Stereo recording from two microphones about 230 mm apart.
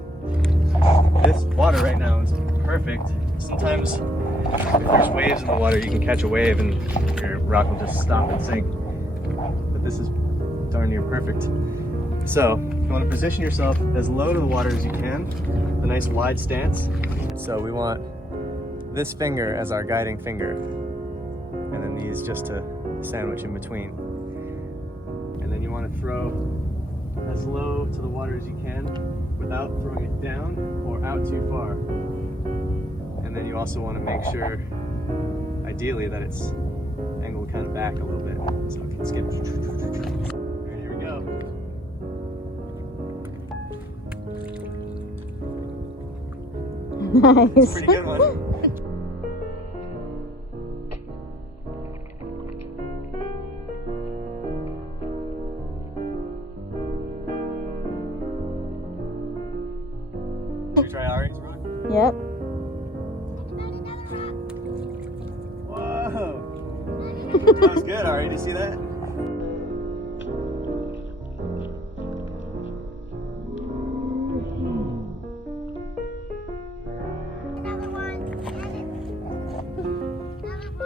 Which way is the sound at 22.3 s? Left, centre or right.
Centre.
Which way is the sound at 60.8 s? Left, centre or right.
Centre.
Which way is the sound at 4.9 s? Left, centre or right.
Centre.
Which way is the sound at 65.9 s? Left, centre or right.
Centre.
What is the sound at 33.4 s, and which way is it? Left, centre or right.
Speech, centre.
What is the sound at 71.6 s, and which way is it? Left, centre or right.
Music, left.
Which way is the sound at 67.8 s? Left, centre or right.
Centre.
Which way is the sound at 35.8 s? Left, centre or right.
Centre.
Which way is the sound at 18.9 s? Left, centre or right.
Centre.